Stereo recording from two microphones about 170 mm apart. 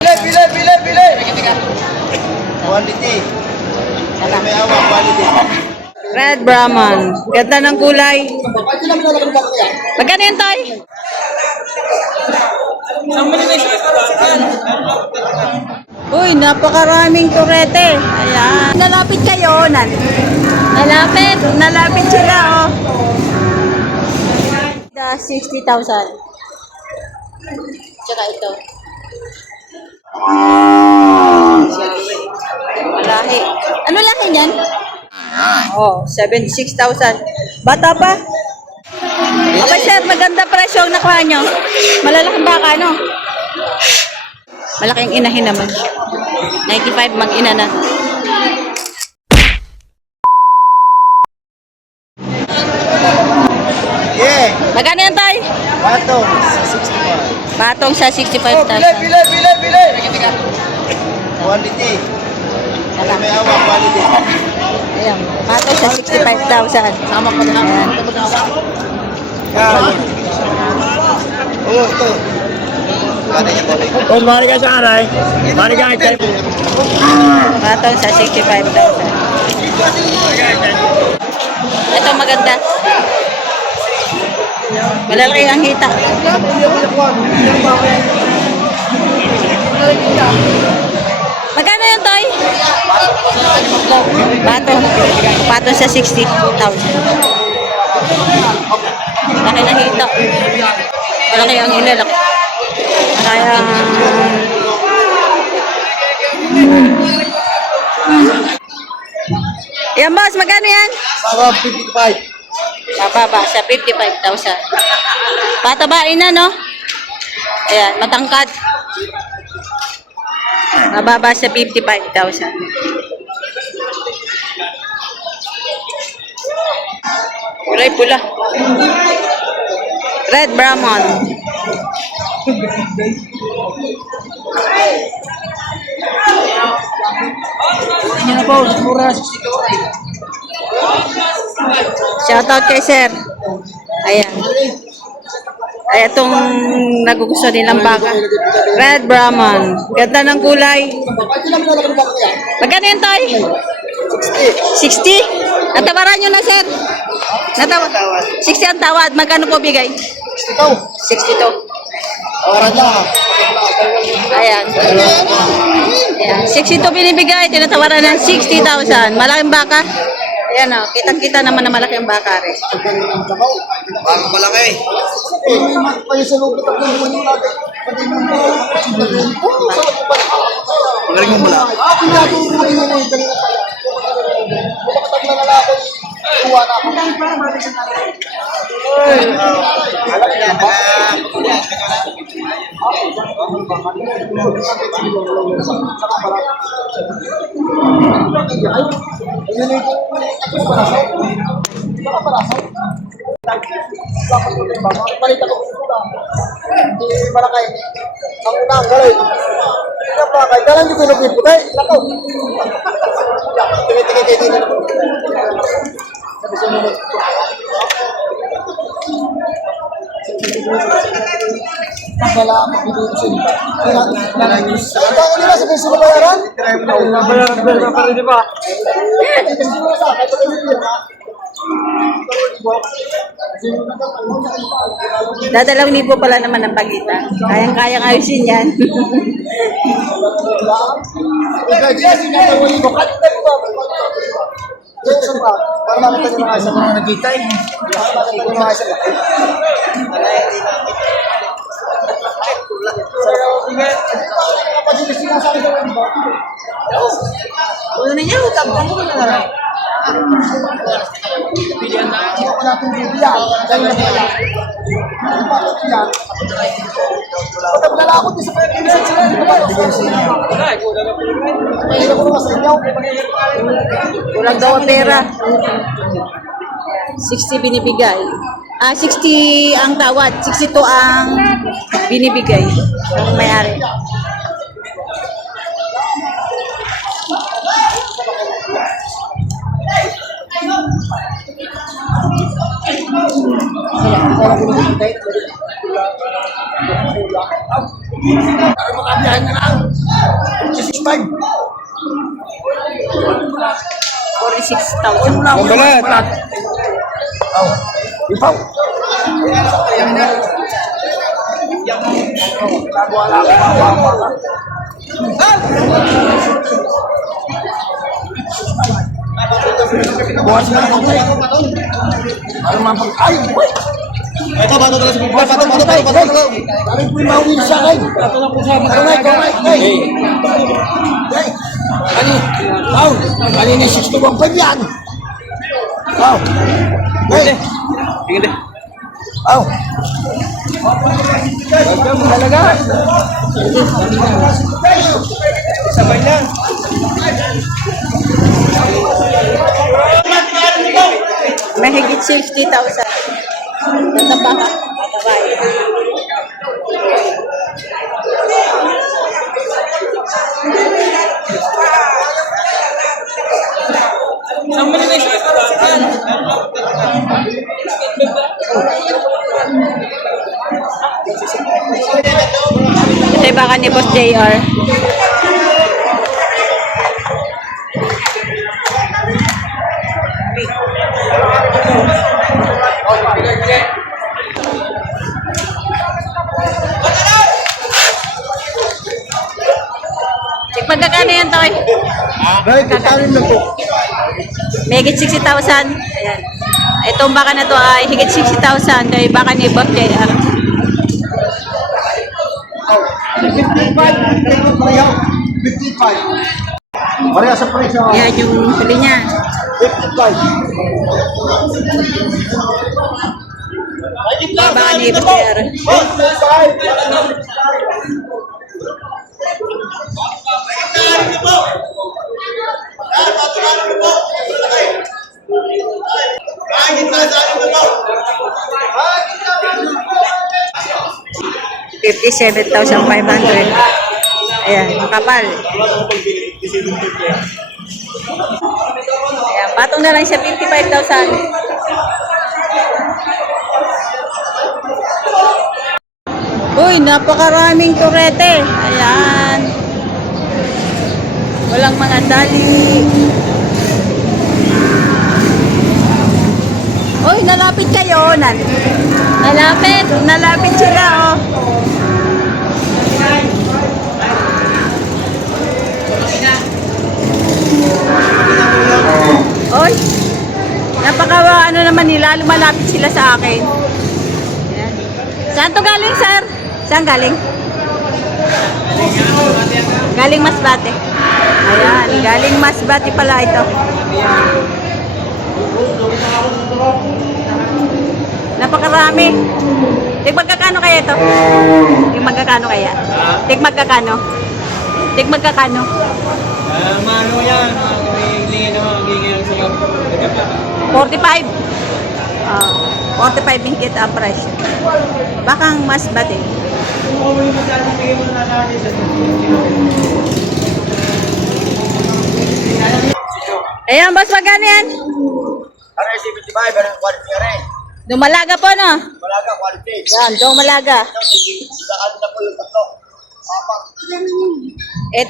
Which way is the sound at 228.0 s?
5° left (ahead or behind).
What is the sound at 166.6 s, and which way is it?
A woman's voice, 5° right (ahead or behind).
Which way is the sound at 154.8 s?
Centre (ahead or behind).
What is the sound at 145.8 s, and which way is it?
A woman's voice, 5° right (ahead or behind).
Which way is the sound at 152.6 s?
5° right (ahead or behind).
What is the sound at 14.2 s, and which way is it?
Speech, 90° right.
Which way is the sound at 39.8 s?
10° left (ahead or behind).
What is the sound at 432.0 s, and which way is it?
Speech, 15° right (ahead or behind).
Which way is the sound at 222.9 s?
35° left (ahead or behind).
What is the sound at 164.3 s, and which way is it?
A woman's voice, centre (ahead or behind).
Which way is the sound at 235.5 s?
10° right (ahead or behind).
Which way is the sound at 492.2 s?
10° right (ahead or behind).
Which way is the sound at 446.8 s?
30° right (ahead or behind).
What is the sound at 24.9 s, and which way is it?
A woman's voice, 15° left (ahead or behind).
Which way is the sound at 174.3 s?
65° right (ahead or behind).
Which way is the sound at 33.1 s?
15° left (ahead or behind).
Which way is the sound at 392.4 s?
50° right (ahead or behind).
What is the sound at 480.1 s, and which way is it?
A woman's voice, 5° right (ahead or behind).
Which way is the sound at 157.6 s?
Centre (ahead or behind).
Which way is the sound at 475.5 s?
10° right (ahead or behind).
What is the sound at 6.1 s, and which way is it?
Speech, 5° right (ahead or behind).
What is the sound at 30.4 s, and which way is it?
Livestock, 25° left (ahead or behind).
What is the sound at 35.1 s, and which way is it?
Speech, 30° right (ahead or behind).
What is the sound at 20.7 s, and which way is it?
Speech, 5° left (ahead or behind).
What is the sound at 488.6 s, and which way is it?
Speech, 10° right (ahead or behind).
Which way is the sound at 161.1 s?
25° right (ahead or behind).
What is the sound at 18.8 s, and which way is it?
Speech, 25° right (ahead or behind).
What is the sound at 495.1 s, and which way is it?
A woman's voice, 5° left (ahead or behind).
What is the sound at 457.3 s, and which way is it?
Speech, 25° right (ahead or behind).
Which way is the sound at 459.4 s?
5° left (ahead or behind).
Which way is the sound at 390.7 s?
Centre (ahead or behind).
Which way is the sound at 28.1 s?
25° left (ahead or behind).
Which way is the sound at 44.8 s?
15° right (ahead or behind).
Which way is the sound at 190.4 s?
20° right (ahead or behind).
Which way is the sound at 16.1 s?
30° right (ahead or behind).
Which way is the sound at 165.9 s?
5° right (ahead or behind).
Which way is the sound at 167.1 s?
Centre (ahead or behind).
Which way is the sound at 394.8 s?
5° right (ahead or behind).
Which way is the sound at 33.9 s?
15° left (ahead or behind).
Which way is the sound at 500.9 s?
5° left (ahead or behind).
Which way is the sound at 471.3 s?
10° right (ahead or behind).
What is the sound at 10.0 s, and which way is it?
Speech, 5° right (ahead or behind).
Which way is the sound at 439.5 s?
10° right (ahead or behind).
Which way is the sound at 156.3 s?
25° right (ahead or behind).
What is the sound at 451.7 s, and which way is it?
Speech, 10° right (ahead or behind).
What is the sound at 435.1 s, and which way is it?
Speech, 15° right (ahead or behind).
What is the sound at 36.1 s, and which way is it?
A woman's voice, centre (ahead or behind).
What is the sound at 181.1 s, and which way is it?
Speech, 65° right (ahead or behind).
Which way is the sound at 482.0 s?
10° right (ahead or behind).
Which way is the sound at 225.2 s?
20° left (ahead or behind).